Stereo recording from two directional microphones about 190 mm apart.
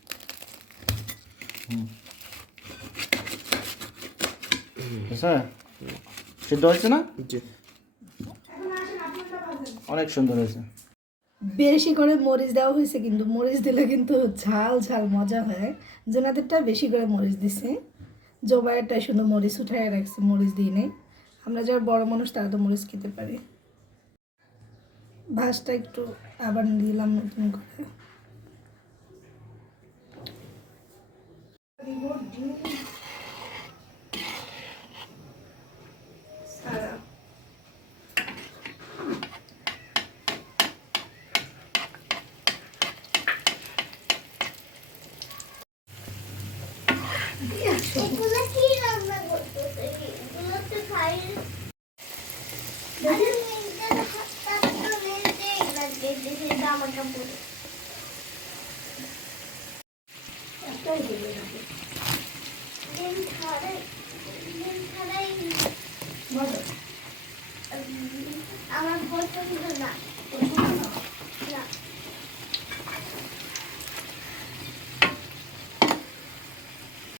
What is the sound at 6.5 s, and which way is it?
Speech, 15° left (ahead or behind).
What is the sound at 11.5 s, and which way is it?
A woman's voice, 30° right (ahead or behind).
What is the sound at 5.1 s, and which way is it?
Speech, 15° left (ahead or behind).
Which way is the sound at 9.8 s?
15° left (ahead or behind).